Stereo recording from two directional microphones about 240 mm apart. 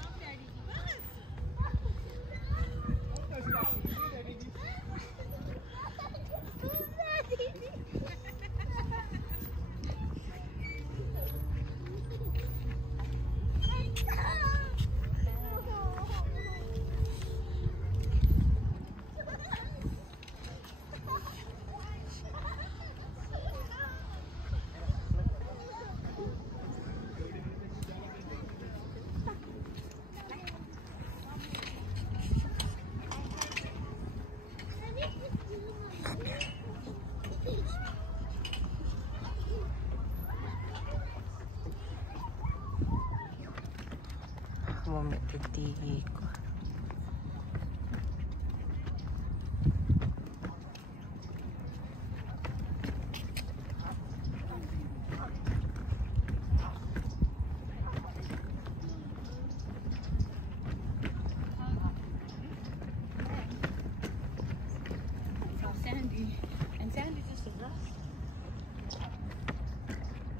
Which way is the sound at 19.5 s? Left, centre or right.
Centre.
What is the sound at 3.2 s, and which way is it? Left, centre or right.
Bow-wow, right.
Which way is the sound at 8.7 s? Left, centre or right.
Right.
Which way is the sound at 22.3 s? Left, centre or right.
Right.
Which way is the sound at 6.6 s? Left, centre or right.
Right.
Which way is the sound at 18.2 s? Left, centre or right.
Centre.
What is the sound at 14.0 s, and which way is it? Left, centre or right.
Baby cry, right.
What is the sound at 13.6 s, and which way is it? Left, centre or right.
Vehicle, right.